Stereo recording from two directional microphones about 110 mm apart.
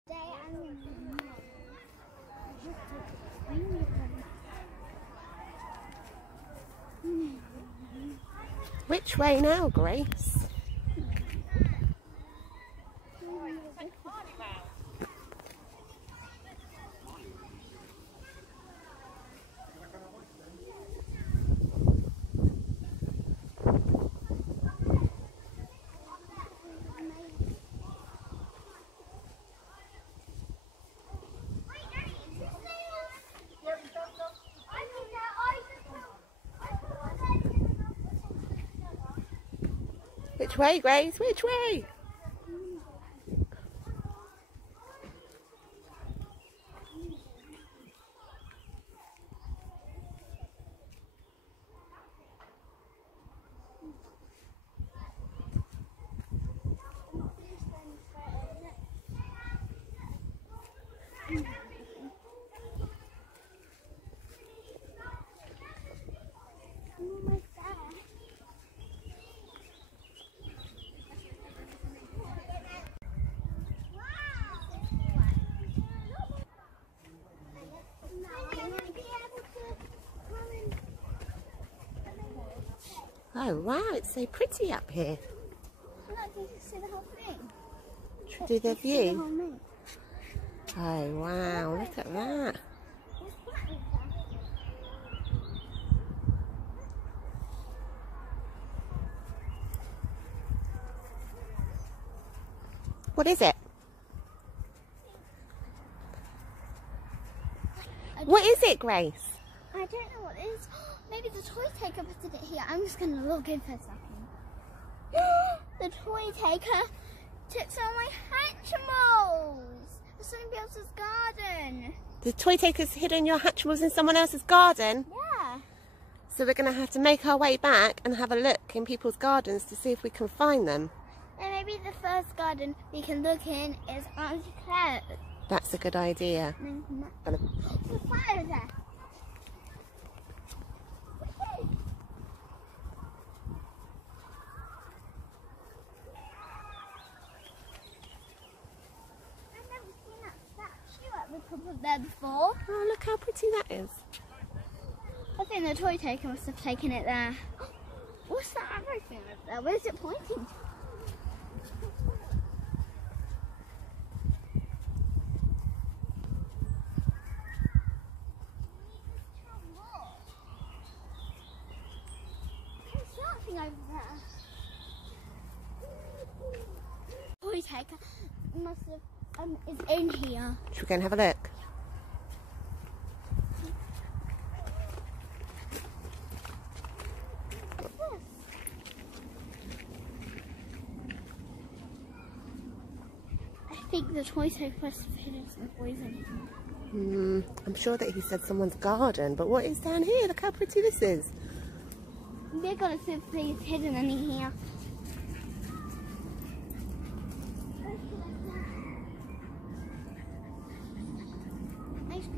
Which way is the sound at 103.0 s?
25° right (ahead or behind).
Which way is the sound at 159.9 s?
30° left (ahead or behind).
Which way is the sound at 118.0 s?
20° right (ahead or behind).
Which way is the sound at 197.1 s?
40° right (ahead or behind).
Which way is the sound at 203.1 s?
15° right (ahead or behind).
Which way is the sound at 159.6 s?
15° left (ahead or behind).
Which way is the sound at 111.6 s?
25° right (ahead or behind).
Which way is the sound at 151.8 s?
10° left (ahead or behind).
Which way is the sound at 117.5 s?
20° right (ahead or behind).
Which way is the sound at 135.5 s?
15° right (ahead or behind).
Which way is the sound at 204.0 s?
10° left (ahead or behind).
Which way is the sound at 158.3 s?
10° right (ahead or behind).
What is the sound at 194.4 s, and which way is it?
A woman's voice, 15° right (ahead or behind).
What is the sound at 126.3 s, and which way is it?
A woman's voice, 35° right (ahead or behind).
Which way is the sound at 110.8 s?
45° right (ahead or behind).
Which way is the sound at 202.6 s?
Centre (ahead or behind).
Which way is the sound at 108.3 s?
15° right (ahead or behind).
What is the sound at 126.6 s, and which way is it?
A woman's voice, 20° right (ahead or behind).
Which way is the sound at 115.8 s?
35° right (ahead or behind).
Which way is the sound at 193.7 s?
5° left (ahead or behind).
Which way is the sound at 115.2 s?
20° right (ahead or behind).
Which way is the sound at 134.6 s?
5° left (ahead or behind).